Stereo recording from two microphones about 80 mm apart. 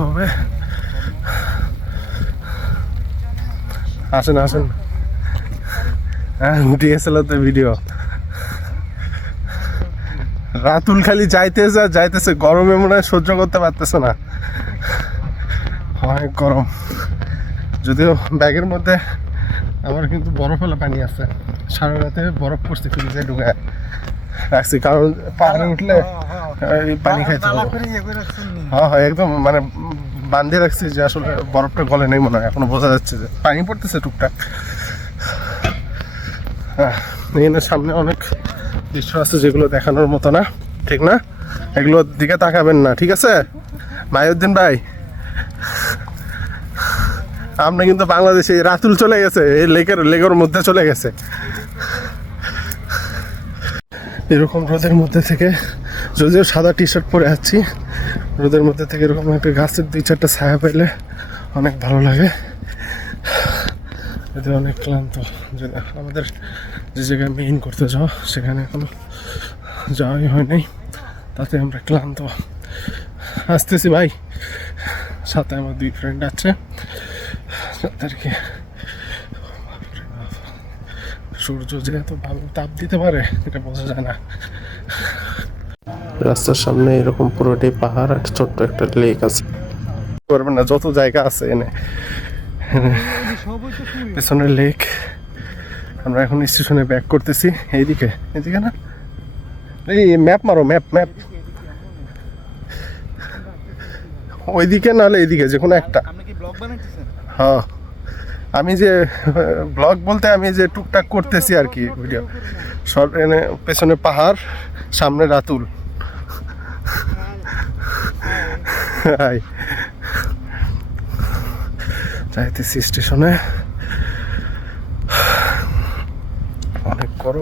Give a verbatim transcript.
হবে। আসেন আসেন, হ্যাঁ ডিএসএলআরতে ভিডিও। রাতুল খালি যাইতেছে আর যাইতেছে, গরমে মনে হয় সহ্য করতে পারতেছে না, অনেক গরম। যদিও ব্যাগের মধ্যে আমার কিন্তু বরফওয়ালা পানি আছে, সারা রাতে বরফ পড়ছে ফ্রিজে ঢুকে রাখছি, কারণ পাহাড়ে উঠলে এই পানি খাইতে হবে। হ্যাঁ হ্যাঁ একদম মানে বান্ধে রাখছি যে আসলে বরফটা গলে নেই মনে হয়, এখনো বোঝা যাচ্ছে যে পানি পড়তেছে টুকটাক। হ্যাঁ এখানে সামনে অনেক দৃশ্য আছে যেগুলো দেখানোর মতো না, ঠিক না? এগুলোর দিকে তাকাবেন না, ঠিক আছে মাইউদ্দিন ভাই? আপনি কিন্তু বাংলাদেশে রাতুল চলে গেছে, এই লেকের লেকের মধ্যে চলে গেছে। এরকম রোদের মধ্যে থেকে, যদিও সাদা টি শার্ট পরে আছি, রোদের মধ্যে থেকে এরকম একটা গাছের দুই চারটা ছায়া পেলে অনেক ভালো লাগে। এতে অনেক ক্লান্ত, যে আমাদের যে জায়গায় মেইন করতে যাওয়া সেখানে এখনো যাওয়াই হয় নাই, তাতে আমরা ক্লান্ত। আসতেছি ভাই, সাথে আমার দুই ফ্রেন্ড আছে, তাদেরকে সূর্য যে এত ভালো তাপ দিতে পারে এটা বোঝা যায় না। রাস্তার সামনে এরকম পুরোটাই পাহাড় আর ছোট্ট একটা লেক আছে, করবেন না যত জায়গা আছে এনে পেছনের লেক। আমরা এখন স্টেশনে ব্যাক করতেছি, এইদিকে এইদিকে না, এই ম্যাপ মারো, ম্যাপ ম্যাপ ওইদিকে নাহলে এইদিকে যে কোনো একটা। হ্যাঁ আমি যে ব্লগ বলতে আমি যে টুকটাক করতেছি আর কি ভিডিও শর্ট। এনে পেছনে পাহাড়, সামনে রাতুল। যাইতেছি স্টেশনে, অনেক গরম।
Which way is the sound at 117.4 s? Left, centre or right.
Left.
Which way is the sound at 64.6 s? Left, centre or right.
Left.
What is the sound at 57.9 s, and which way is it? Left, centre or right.
Speech, left.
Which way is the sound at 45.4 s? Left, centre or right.
Left.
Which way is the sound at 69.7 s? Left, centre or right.
Left.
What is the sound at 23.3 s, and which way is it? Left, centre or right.
Speech, left.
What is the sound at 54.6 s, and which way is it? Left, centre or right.
Speech, left.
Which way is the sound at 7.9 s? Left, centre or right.
Left.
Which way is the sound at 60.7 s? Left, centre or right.
Left.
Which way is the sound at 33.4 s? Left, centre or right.
Centre.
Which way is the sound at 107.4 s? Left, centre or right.
Left.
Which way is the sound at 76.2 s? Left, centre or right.
Left.